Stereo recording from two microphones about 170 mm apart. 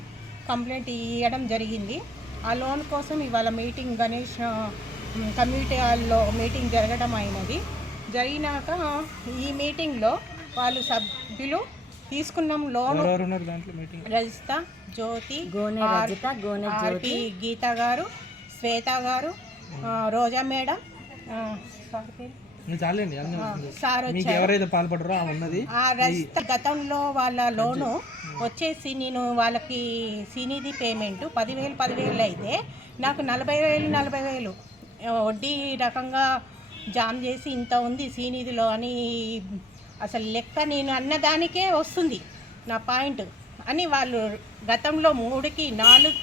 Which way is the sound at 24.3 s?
65° left (ahead or behind).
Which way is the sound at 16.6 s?
10° right (ahead or behind).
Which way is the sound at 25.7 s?
20° right (ahead or behind).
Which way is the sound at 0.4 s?
10° right (ahead or behind).